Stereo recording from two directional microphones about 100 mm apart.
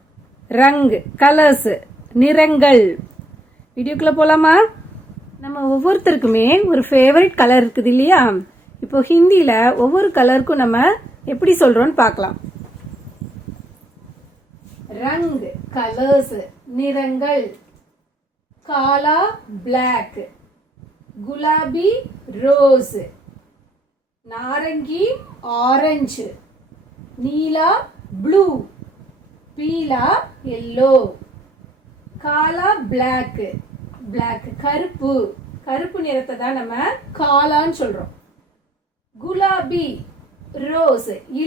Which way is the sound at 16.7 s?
30° left (ahead or behind).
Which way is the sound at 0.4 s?
20° left (ahead or behind).